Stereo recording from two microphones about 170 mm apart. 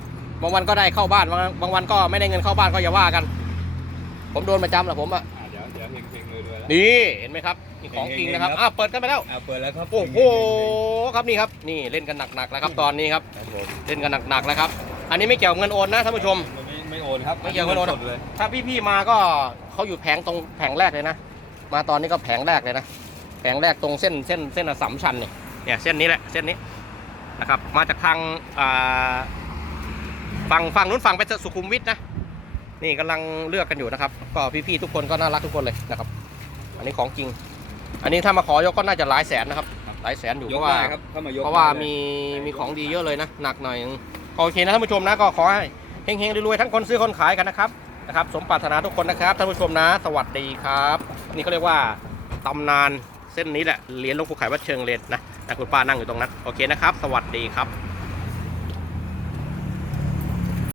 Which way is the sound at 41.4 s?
10° right (ahead or behind).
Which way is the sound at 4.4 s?
15° right (ahead or behind).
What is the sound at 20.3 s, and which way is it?
Speech, 10° right (ahead or behind).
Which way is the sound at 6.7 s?
5° right (ahead or behind).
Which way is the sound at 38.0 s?
5° right (ahead or behind).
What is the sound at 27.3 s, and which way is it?
Speech, 20° left (ahead or behind).